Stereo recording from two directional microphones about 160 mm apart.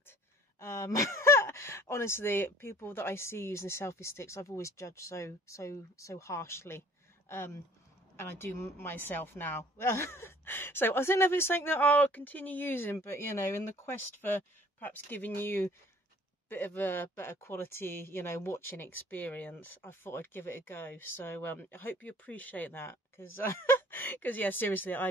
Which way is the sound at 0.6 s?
20° left (ahead or behind).